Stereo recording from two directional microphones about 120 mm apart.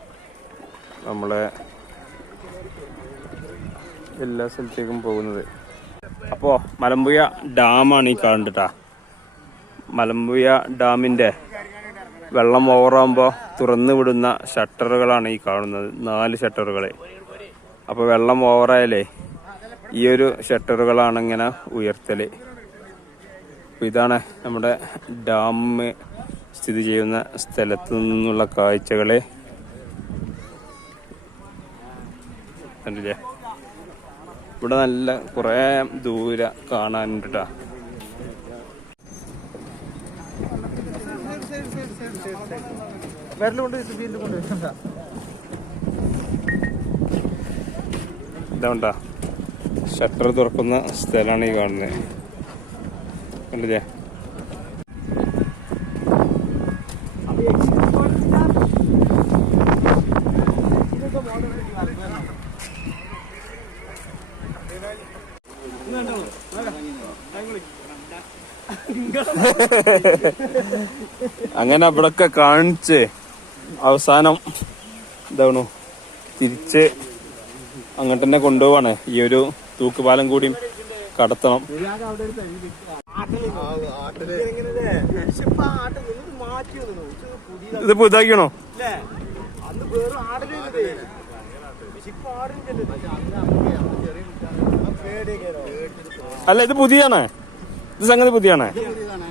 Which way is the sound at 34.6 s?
30° left (ahead or behind).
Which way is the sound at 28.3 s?
30° left (ahead or behind).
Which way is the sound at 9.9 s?
20° left (ahead or behind).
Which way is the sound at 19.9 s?
20° left (ahead or behind).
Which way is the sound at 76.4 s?
25° left (ahead or behind).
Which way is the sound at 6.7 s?
15° left (ahead or behind).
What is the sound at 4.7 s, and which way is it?
Speech, 40° left (ahead or behind).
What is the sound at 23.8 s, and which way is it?
A man's voice, 25° left (ahead or behind).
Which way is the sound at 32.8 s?
10° left (ahead or behind).